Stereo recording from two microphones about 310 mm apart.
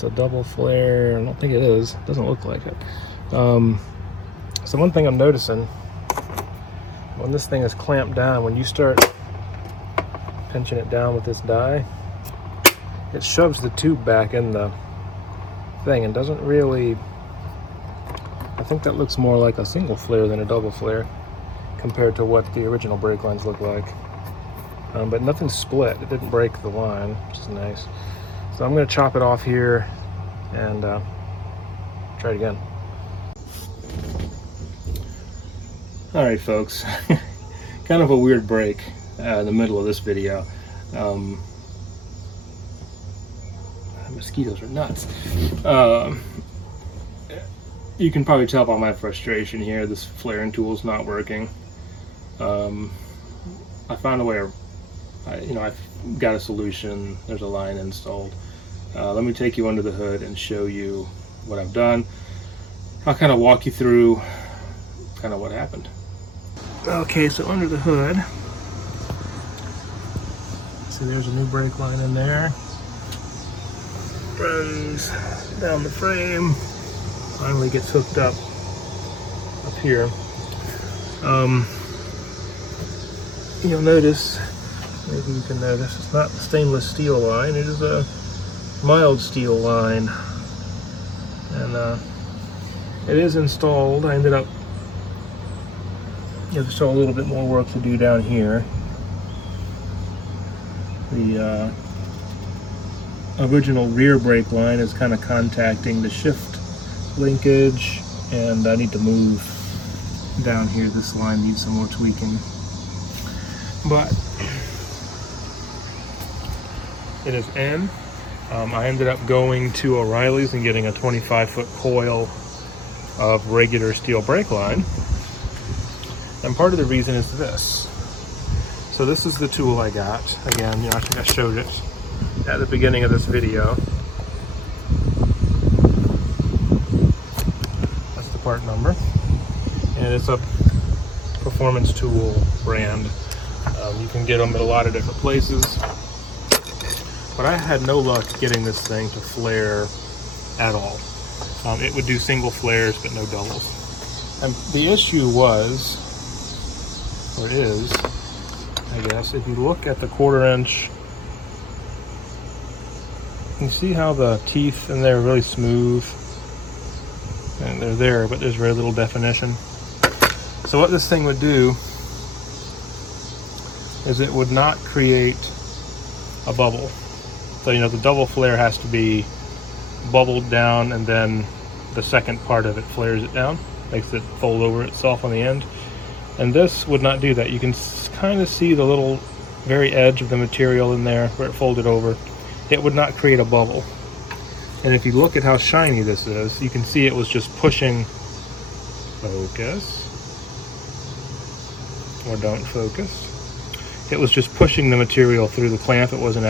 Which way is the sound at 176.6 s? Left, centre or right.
Centre.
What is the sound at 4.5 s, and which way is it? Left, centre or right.
Speech, centre.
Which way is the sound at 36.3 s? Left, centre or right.
Centre.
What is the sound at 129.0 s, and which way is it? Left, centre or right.
Speech, centre.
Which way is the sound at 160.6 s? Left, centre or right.
Centre.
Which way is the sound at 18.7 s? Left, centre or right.
Centre.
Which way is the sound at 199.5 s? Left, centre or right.
Centre.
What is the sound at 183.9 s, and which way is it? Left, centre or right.
Speech, centre.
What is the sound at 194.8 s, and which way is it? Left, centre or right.
Speech, centre.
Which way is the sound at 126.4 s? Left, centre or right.
Centre.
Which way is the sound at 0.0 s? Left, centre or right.
Centre.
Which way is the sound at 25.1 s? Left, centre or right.
Centre.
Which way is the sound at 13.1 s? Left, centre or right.
Centre.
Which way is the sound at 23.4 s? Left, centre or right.
Centre.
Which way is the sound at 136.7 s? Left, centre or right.
Right.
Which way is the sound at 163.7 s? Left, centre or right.
Centre.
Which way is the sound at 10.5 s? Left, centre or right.
Centre.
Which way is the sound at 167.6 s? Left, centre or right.
Centre.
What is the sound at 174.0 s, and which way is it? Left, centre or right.
Speech, centre.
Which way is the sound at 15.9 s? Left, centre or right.
Centre.